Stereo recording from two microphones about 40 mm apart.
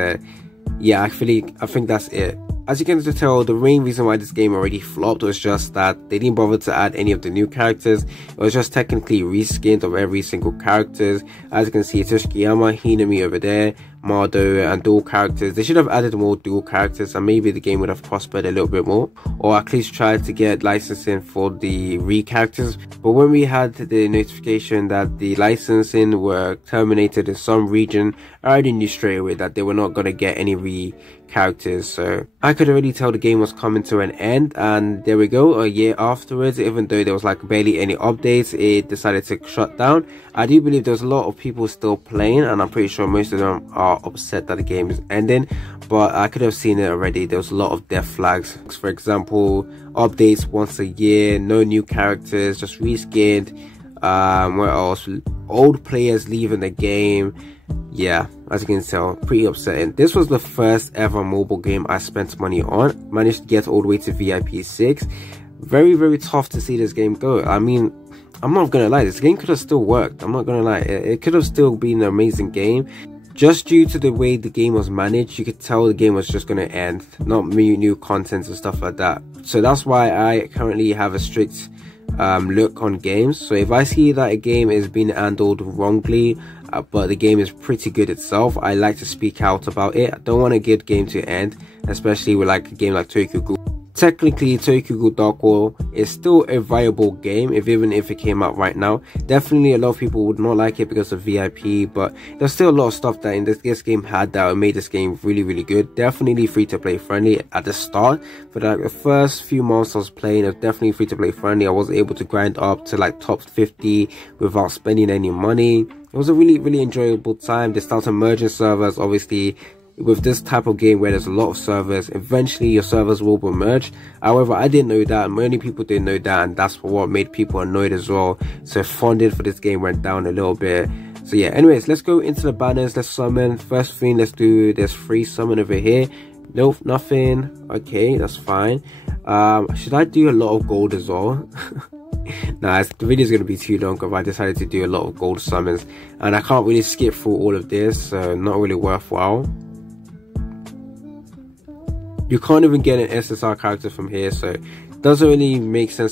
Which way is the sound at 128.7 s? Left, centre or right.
Centre.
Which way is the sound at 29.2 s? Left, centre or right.
Right.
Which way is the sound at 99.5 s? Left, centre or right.
Right.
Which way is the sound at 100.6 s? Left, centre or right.
Right.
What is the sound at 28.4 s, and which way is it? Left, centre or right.
Speech, right.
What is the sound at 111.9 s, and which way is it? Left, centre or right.
Speech, centre.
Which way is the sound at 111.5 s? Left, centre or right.
Right.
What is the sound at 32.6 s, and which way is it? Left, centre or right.
Speech, right.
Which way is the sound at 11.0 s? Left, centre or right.
Right.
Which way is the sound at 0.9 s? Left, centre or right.
Centre.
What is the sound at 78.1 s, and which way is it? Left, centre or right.
Speech, right.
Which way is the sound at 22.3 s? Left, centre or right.
Right.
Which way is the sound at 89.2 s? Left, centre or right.
Right.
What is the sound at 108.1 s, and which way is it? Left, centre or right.
Speech, right.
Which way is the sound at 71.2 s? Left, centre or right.
Right.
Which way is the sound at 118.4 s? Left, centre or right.
Right.